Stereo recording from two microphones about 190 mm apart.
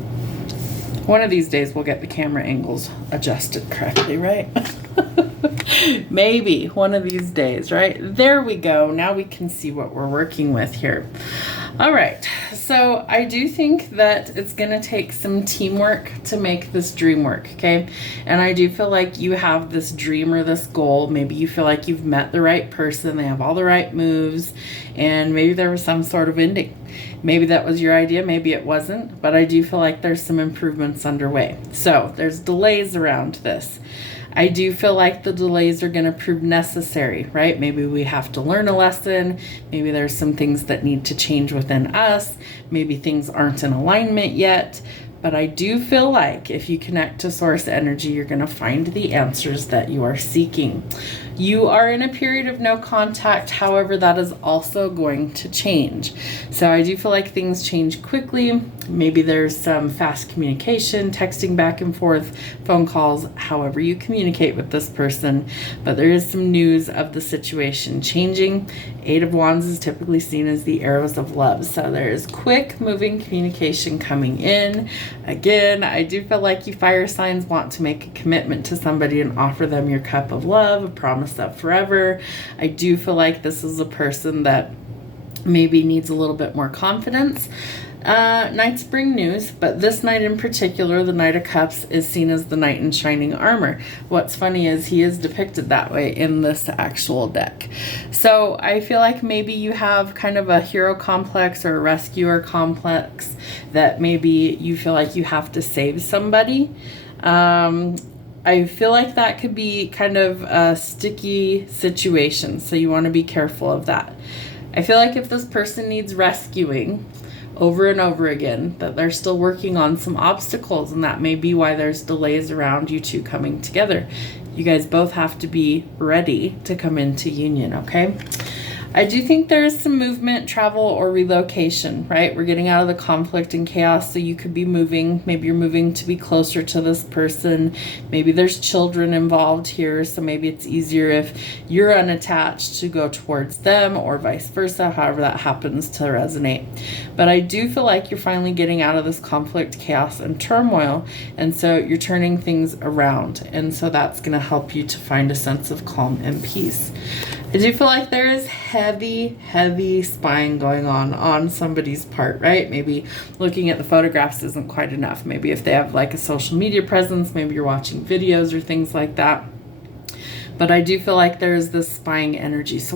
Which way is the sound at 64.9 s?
55° left (ahead or behind).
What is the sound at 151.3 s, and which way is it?
Speech, 65° left (ahead or behind).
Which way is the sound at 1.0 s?
55° left (ahead or behind).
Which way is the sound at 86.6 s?
60° left (ahead or behind).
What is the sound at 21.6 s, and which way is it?
Speech, 60° left (ahead or behind).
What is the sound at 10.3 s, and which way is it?
Speech, 70° left (ahead or behind).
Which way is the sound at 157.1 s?
65° left (ahead or behind).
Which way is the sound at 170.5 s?
60° left (ahead or behind).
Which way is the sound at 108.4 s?
60° left (ahead or behind).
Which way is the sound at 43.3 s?
60° left (ahead or behind).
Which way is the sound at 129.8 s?
60° left (ahead or behind).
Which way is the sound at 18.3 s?
65° left (ahead or behind).